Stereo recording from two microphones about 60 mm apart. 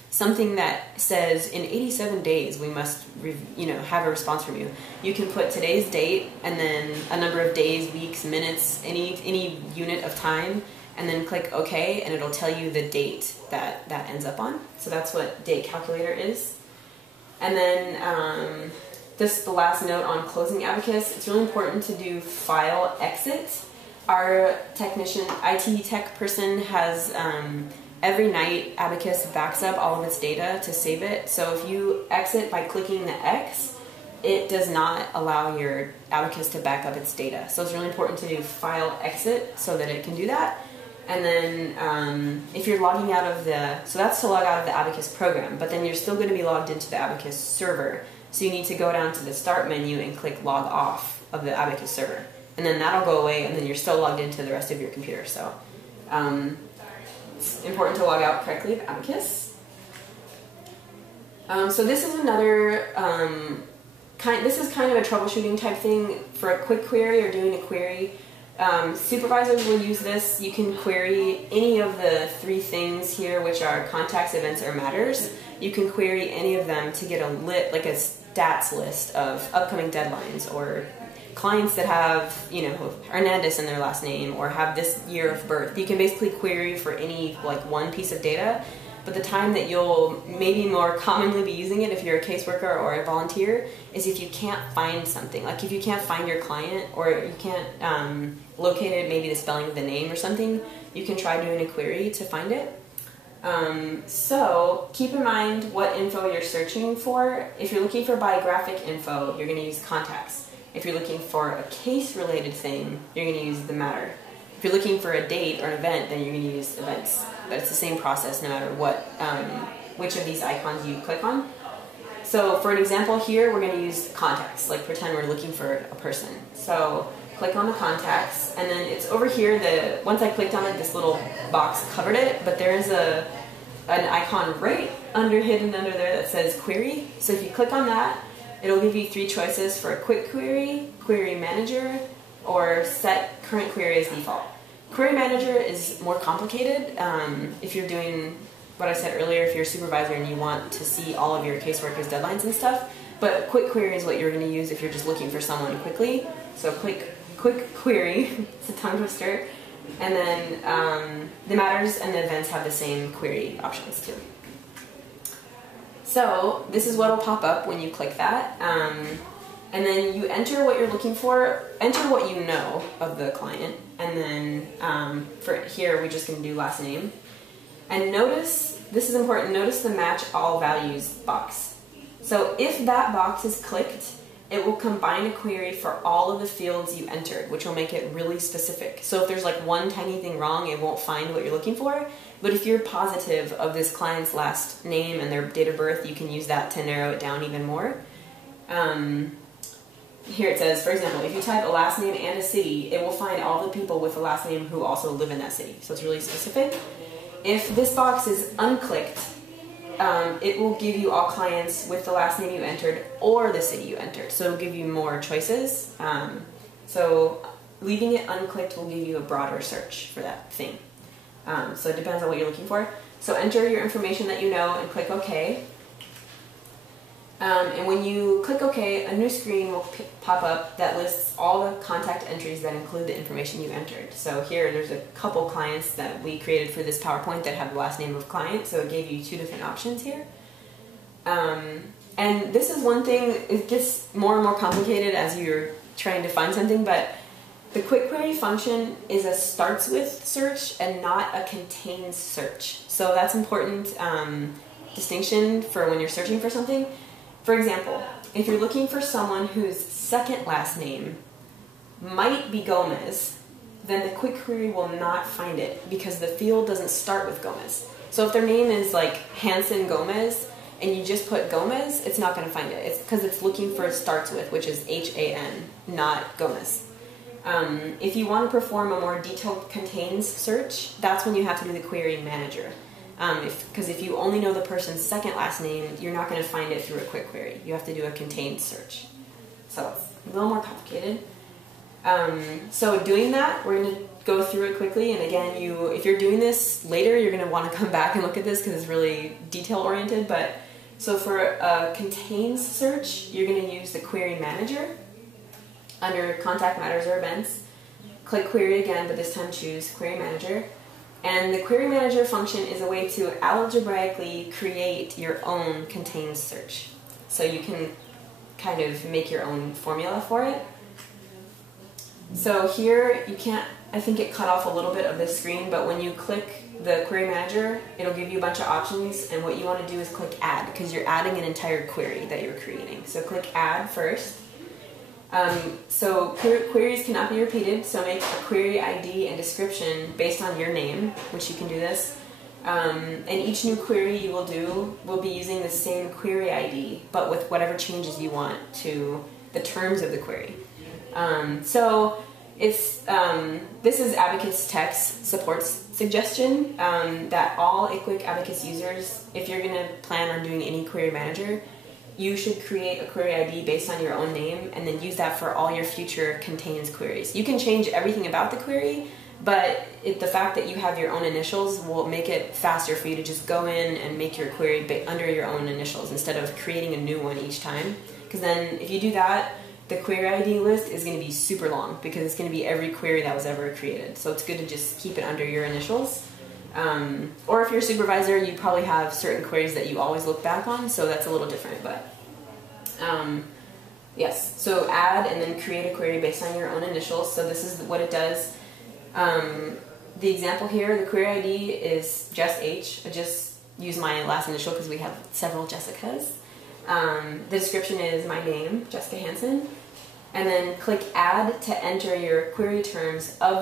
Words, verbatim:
something that says in eighty-seven days we must, you know, have a response from you. You can put today's date and then a number of days, weeks, minutes, any any unit of time, and then click OK, and it'll tell you the date that that ends up on. So that's what date calculator is. And then um, this the last note on closing Abacus. It's really important to do file exit. Our technician, I T tech person, has um, every night Abacus backs up all of its data to save it. So if you exit by clicking the X, it does not allow your Abacus to back up its data. So it's really important to do file exit so that it can do that. And then um, if you're logging out of the, so that's to log out of the Abacus program, but then you're still going to be logged into the Abacus server. So you need to go down to the start menu and click log off of the Abacus server. And then that'll go away, and then you're still logged into the rest of your computer. So um, it's important to log out correctly of Abacus. Um, so this is another um, kind. This is kind of a troubleshooting type thing for a quick query or doing a query. Um, supervisors will use this. You can query any of the three things here, which are contacts, events, or matters. You can query any of them to get a lit, like a stats list of upcoming deadlines or clients that have, you know, Hernandez in their last name or have this year of birth. You can basically query for any, like, one piece of data, but the time that you'll maybe more commonly be using it if you're a caseworker or a volunteer is if you can't find something. Like if you can't find your client or you can't um, locate it, maybe the spelling of the name or something, you can try doing a query to find it. Um, so keep in mind what info you're searching for. If you're looking for biographic info, you're going to use contacts. If you're looking for a case-related thing, you're going to use the matter. If you're looking for a date or an event, then you're going to use events. But it's the same process no matter what, um, which of these icons you click on. So for an example here, we're going to use contacts, like pretend we're looking for a person. So click on the contacts, and then it's over here. The once I clicked on it, this little box covered it, but there is a an icon right under hidden under there that says query. So if you click on that, it'll give you three choices for a quick query, query manager, or set current query as default. Query manager is more complicated. Um, if you're doing what I said earlier, if you're a supervisor and you want to see all of your caseworkers' deadlines and stuff, but quick query is what you're going to use if you're just looking for someone quickly. So quick, quick query, it's a tongue twister, and then um, the matters and the events have the same query options too. So this is what will pop up when you click that. Um, and then you enter what you're looking for, enter what you know of the client, and then um, for here we're just going to do last name. And notice, this is important, notice the match all values box. So if that box is clicked, it will combine a query for all of the fields you entered, which will make it really specific. So if there's like one tiny thing wrong, it won't find what you're looking for. But if you're positive of this client's last name and their date of birth, you can use that to narrow it down even more. Um, here it says, for example, if you type a last name and a city, it will find all the people with a last name who also live in that city. So it's really specific. If this box is unclicked, um, it will give you all clients with the last name you entered or the city you entered. So it'll give you more choices. Um, so leaving it unclicked will give you a broader search for that thing. Um, so it depends on what you're looking for. So enter your information that you know and click OK. Um, and when you click OK, a new screen will pop up that lists all the contact entries that include the information you entered. So here there's a couple clients that we created for this PowerPoint that have the last name of client, so it gave you two different options here. Um, and this is one thing, it gets more and more complicated as you're trying to find something, but the quick query function is a starts with search and not a contains search. So that's an important um, distinction for when you're searching for something. For example, if you're looking for someone whose second last name might be Gomez, then the quick query will not find it because the field doesn't start with Gomez. So if their name is like Hanson Gomez and you just put Gomez, it's not going to find it. It's because it's looking for starts with, which is H A N, not Gomez. Um, if you want to perform a more detailed contains search, that's when you have to do the query manager. Um, if, because if you only know the person's second last name, you're not going to find it through a quick query. You have to do a contained search. So it's a little more complicated. Um, so doing that, we're going to go through it quickly. And again, you, if you're doing this later, you're going to want to come back and look at this because it's really detail-oriented. But so for a contained search, you're going to use the query manager under contact matters or events. Click query again, but this time choose query manager. And the query manager function is a way to algebraically create your own contained search. So you can kind of make your own formula for it. So here you can't, I think it cut off a little bit of this screen, but when you click the query manager, it'll give you a bunch of options, and what you want to do is click add, because you're adding an entire query that you're creating. So click add first. Um, so queries cannot be repeated, so make a query I D and description based on your name, which you can do this. Um, and each new query you will do will be using the same query I D, but with whatever changes you want to the terms of the query. Um, so it's, um, this is Abacus Tech's supports suggestion um, that all I C W I C Abacus users, if you're going to plan on doing any query manager, you should create a query I D based on your own name and then use that for all your future contains queries. You can change everything about the query, but it, the fact that you have your own initials will make it faster for you to just go in and make your query under your own initials instead of creating a new one each time. Because then if you do that, the query I D list is going to be super long because it's going to be every query that was ever created. So it's good to just keep it under your initials. Um, or if you're a supervisor, you probably have certain queries that you always look back on, so that's a little different. But um, yes, so add and then create a query based on your own initials. So this is what it does. Um, the example here, the query I D is just H. I just use my last initial because we have several Jessicas. Um, the description is my name, Jessica Hanson. And then click add to enter your query terms of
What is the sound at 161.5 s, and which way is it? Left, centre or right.
Speech, centre.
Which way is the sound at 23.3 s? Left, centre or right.
Centre.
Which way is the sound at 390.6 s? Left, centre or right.
Centre.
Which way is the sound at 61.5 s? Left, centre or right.
Centre.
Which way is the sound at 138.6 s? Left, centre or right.
Centre.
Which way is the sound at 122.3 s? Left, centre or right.
Centre.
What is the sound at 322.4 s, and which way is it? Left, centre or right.
A woman's voice, centre.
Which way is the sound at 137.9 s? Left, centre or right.
Centre.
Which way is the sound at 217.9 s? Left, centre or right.
Centre.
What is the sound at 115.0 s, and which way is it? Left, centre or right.
A woman's voice, centre.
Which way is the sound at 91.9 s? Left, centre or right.
Centre.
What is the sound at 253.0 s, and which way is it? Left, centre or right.
A woman's voice, centre.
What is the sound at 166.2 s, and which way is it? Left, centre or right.
Speech, centre.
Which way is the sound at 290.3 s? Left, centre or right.
Centre.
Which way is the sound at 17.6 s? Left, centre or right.
Centre.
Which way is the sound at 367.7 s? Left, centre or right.
Centre.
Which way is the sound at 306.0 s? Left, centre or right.
Centre.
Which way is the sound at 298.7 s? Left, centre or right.
Centre.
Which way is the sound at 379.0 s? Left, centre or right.
Centre.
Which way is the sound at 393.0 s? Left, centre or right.
Centre.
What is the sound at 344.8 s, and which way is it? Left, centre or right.
Speech, centre.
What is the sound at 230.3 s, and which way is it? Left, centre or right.
Speech, centre.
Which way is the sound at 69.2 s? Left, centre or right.
Centre.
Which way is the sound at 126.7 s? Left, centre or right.
Centre.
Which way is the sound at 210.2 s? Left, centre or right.
Centre.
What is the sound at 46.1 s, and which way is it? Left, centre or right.
Speech, centre.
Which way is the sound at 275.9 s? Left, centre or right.
Centre.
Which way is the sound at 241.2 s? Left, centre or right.
Centre.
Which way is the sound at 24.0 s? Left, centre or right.
Centre.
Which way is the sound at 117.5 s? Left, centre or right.
Centre.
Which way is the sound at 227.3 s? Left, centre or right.
Centre.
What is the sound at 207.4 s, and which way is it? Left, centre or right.
Speech, centre.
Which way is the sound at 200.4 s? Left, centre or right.
Centre.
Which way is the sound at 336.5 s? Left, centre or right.
Centre.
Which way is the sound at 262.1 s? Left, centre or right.
Centre.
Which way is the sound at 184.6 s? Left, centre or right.
Centre.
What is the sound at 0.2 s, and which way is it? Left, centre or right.
Speech, centre.